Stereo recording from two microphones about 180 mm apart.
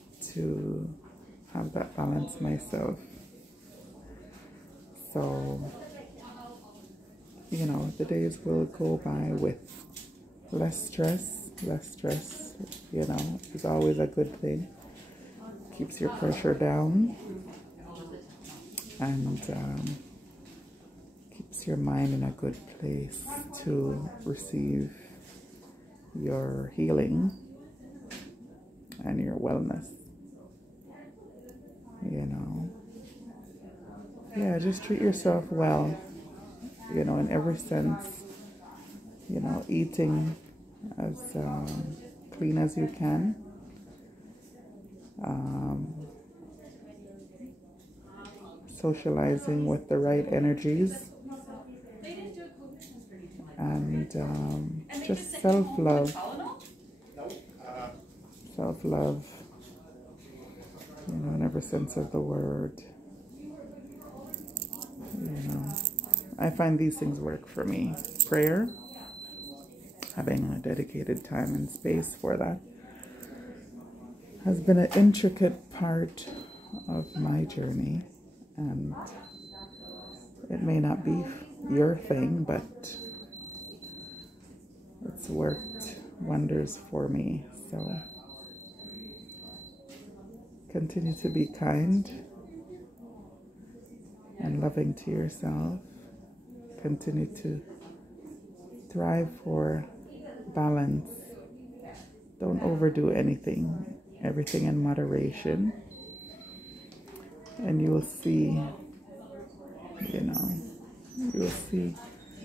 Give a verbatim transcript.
to have that balance myself. So, you know, the days will go by with less stress, less stress, you know, is always a good thing. Keeps your pressure down and um, keeps your mind in a good place to receive your healing and your wellness, you know. Yeah, just treat yourself well, you know, in every sense, you know, eating as um, clean as you can, um, socializing with the right energies, and um, just self-love, self-love, you know, in every sense of the word, you know. I find these things work for me. Prayer, having a dedicated time and space for that, has been an intricate part of my journey, and it may not be your thing, but it's worked wonders for me. So continue to be kind and loving to yourself. Continue to thrive for balance. Don't overdo anything. Everything in moderation. And you will see, you know, you will see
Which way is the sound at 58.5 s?
20° left (ahead or behind).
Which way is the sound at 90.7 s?
10° left (ahead or behind).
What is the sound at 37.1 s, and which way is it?
Speech, 20° left (ahead or behind).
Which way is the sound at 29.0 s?
10° left (ahead or behind).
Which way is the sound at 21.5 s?
15° left (ahead or behind).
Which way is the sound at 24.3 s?
10° left (ahead or behind).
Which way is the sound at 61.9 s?
10° left (ahead or behind).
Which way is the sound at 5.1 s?
10° left (ahead or behind).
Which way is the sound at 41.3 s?
15° left (ahead or behind).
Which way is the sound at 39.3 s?
15° left (ahead or behind).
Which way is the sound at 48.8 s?
15° left (ahead or behind).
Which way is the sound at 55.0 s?
15° left (ahead or behind).